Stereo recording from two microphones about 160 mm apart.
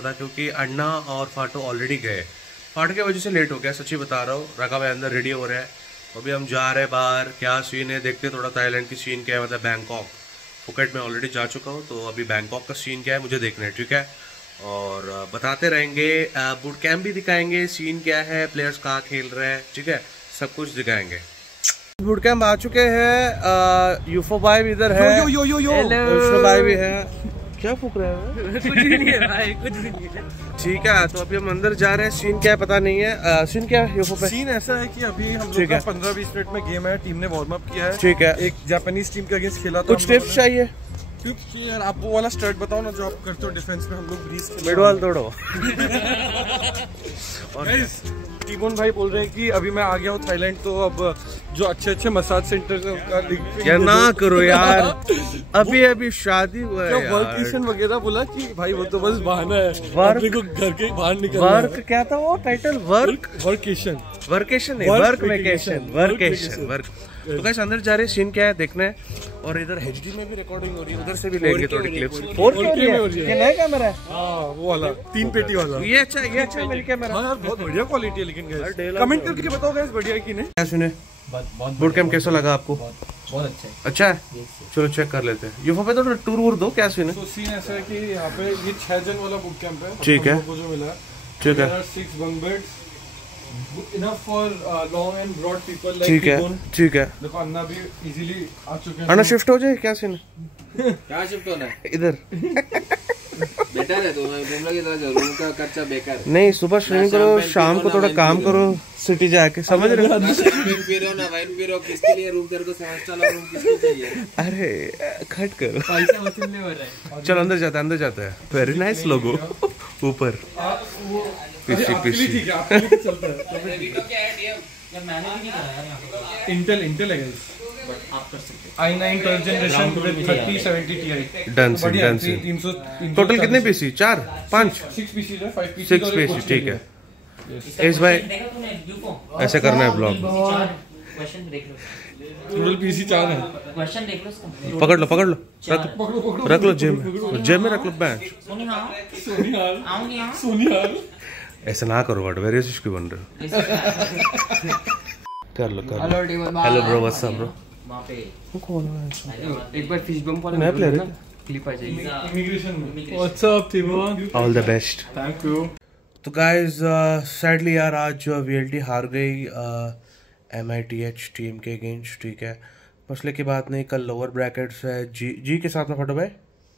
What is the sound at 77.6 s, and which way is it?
Speech, 5° right (ahead or behind).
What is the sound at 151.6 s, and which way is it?
Speech, 20° right (ahead or behind).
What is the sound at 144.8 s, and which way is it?
A man's voice, centre (ahead or behind).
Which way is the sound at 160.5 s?
10° right (ahead or behind).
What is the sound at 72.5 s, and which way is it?
A man's voice, 25° right (ahead or behind).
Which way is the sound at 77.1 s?
30° right (ahead or behind).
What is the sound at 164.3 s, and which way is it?
Speech, 10° right (ahead or behind).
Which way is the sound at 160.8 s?
25° right (ahead or behind).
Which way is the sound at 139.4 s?
Centre (ahead or behind).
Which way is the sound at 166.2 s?
5° left (ahead or behind).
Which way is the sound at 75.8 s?
5° left (ahead or behind).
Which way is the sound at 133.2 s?
5° right (ahead or behind).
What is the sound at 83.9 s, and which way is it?
A man's voice, 10° right (ahead or behind).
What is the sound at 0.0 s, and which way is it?
Speech, 5° left (ahead or behind).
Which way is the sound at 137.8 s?
10° right (ahead or behind).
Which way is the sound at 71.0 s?
15° left (ahead or behind).